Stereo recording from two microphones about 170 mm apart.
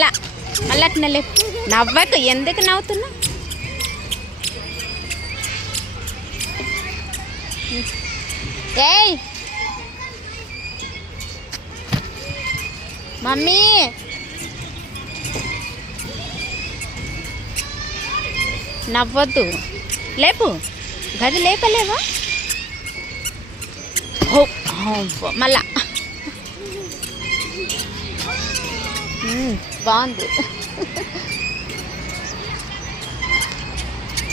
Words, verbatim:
మళ్ళీ అట్లా లేపు. నవ్వకు, ఎందుకు నవ్వుతున్నా? ఏయ్ మమ్మీ, నవ్వద్దు, లేపు. గది లేపలేవా? మళ్ళా బాగుంది.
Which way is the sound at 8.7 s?
20° left (ahead or behind).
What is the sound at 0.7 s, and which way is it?
A woman's voice, 15° left (ahead or behind).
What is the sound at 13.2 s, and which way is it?
A child's voice, 15° left (ahead or behind).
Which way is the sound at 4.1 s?
40° left (ahead or behind).